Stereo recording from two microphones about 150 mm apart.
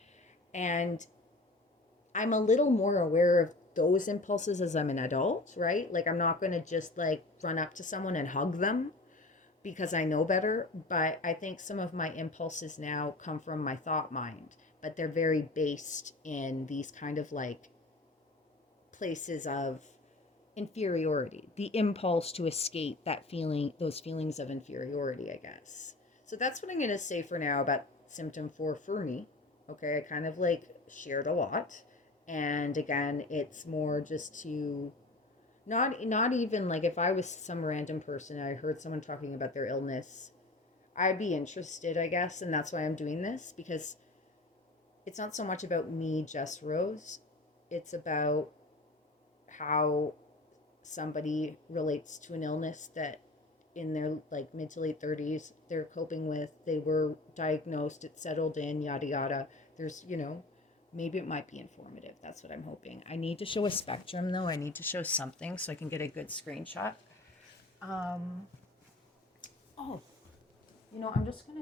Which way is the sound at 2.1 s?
55° left (ahead or behind).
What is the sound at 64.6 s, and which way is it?
Speech, 15° left (ahead or behind).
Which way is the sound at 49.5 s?
55° left (ahead or behind).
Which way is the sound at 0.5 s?
55° left (ahead or behind).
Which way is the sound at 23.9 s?
45° left (ahead or behind).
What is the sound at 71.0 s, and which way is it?
A woman's voice, 35° left (ahead or behind).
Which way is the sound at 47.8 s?
55° left (ahead or behind).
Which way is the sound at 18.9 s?
55° left (ahead or behind).